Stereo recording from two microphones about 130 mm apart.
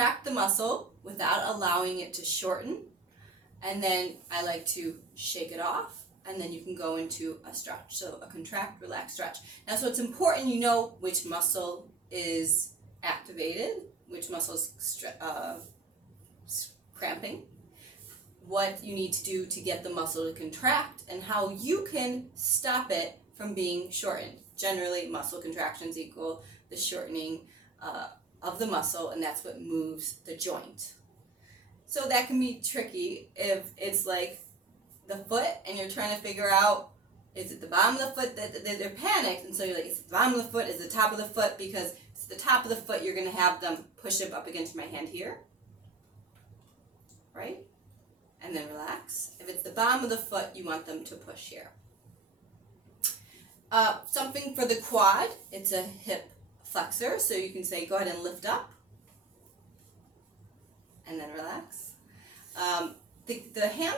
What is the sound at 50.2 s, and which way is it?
A woman's voice, 30° right (ahead or behind).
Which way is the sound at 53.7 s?
30° right (ahead or behind).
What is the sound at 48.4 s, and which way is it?
A woman's voice, 30° right (ahead or behind).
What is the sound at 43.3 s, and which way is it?
A woman's voice, 30° right (ahead or behind).